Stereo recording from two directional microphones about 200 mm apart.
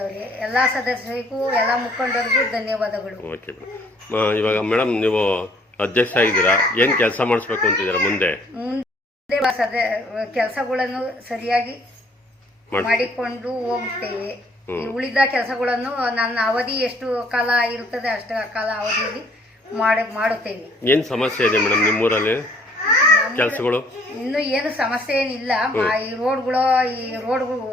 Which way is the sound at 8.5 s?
5° right (ahead or behind).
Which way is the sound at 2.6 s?
10° right (ahead or behind).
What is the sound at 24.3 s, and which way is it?
A woman's voice, 5° right (ahead or behind).